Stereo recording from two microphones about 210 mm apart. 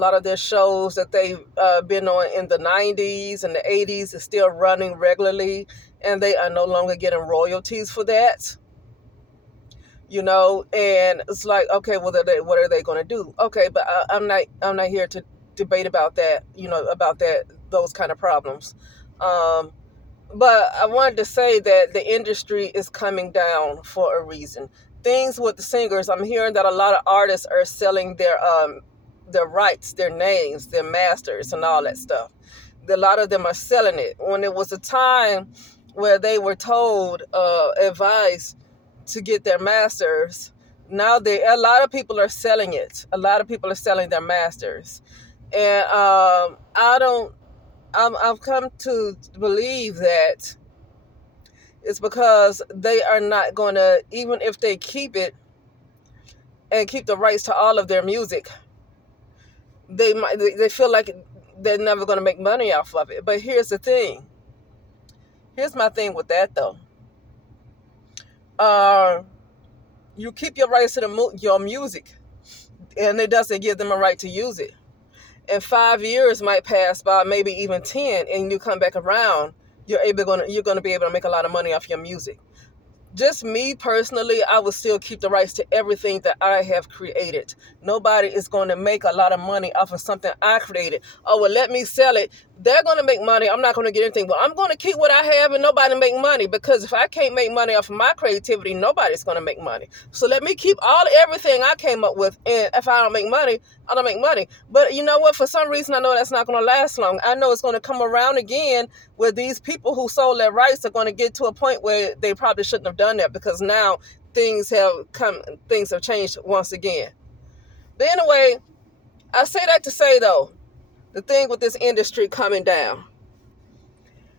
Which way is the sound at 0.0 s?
25° left (ahead or behind).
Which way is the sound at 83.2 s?
25° left (ahead or behind).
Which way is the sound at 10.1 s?
25° left (ahead or behind).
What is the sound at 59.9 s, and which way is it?
Speech, 25° left (ahead or behind).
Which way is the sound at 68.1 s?
30° left (ahead or behind).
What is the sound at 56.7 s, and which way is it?
Speech, 25° left (ahead or behind).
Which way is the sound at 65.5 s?
30° left (ahead or behind).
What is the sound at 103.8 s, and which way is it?
Speech, 25° left (ahead or behind).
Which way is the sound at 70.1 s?
30° left (ahead or behind).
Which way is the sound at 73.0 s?
30° left (ahead or behind).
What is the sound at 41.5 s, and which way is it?
Speech, 25° left (ahead or behind).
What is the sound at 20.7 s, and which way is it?
Speech, 25° left (ahead or behind).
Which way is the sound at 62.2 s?
25° left (ahead or behind).